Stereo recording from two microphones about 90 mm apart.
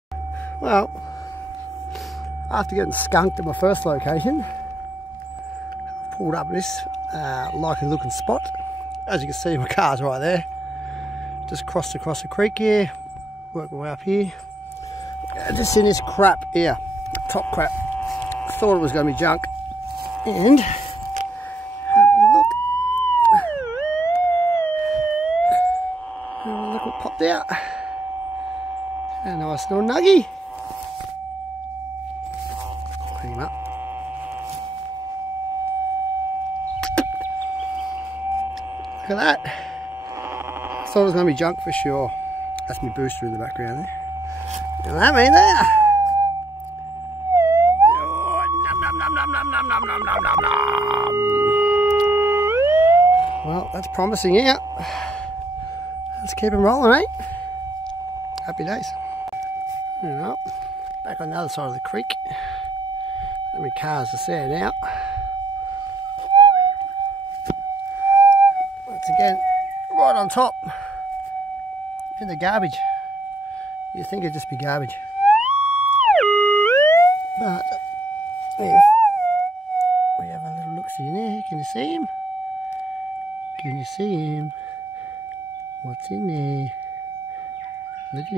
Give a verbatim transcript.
Well, after getting skunked at my first location, I pulled up this uh, likely looking spot. As you can see, my car's right there. Just crossed across the creek here, worked my way up here. Just in this crap here, top crap. Thought it was going to be junk, and have a look. Have a look what popped out. A nice little nuggie. Clean him up. Look at that. Thought it was going to be junk for sure. That's my booster in the background there. Look at that, man, there. Oh, nom, nom, nom, nom, nom, nom, nom, nom, nom, nom. Well, that's promising out. Let's keep them rolling, eh? Happy days. Well, back on the other side of the creek. My car's just there now. Once again, right on top. In the garbage. You'd think it'd just be garbage. But if we have a little look-see in there, can you see him? Can you see him? What's in there? Look at him.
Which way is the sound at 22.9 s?
15° left (ahead or behind).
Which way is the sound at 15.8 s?
40° left (ahead or behind).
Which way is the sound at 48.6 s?
20° right (ahead or behind).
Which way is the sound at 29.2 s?
Centre (ahead or behind).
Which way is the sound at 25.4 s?
20° left (ahead or behind).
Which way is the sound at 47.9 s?
20° left (ahead or behind).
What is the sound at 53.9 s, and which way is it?
Speech, 25° left (ahead or behind).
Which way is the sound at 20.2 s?
90° left.